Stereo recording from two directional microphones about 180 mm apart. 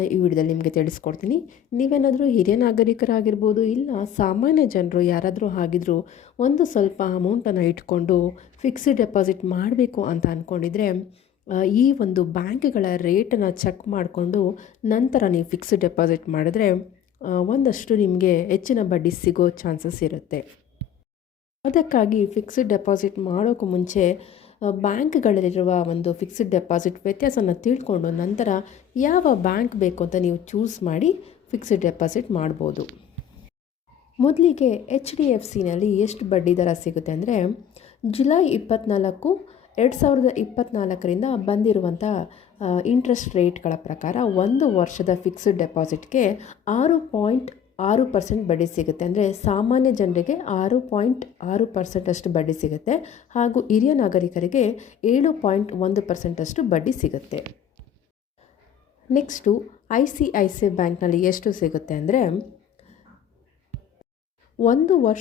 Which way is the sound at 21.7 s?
50° left (ahead or behind).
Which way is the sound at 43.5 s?
45° left (ahead or behind).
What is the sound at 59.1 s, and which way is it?
A woman's voice, 45° left (ahead or behind).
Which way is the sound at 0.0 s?
45° left (ahead or behind).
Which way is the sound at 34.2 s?
35° left (ahead or behind).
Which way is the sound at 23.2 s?
35° left (ahead or behind).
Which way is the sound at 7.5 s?
55° left (ahead or behind).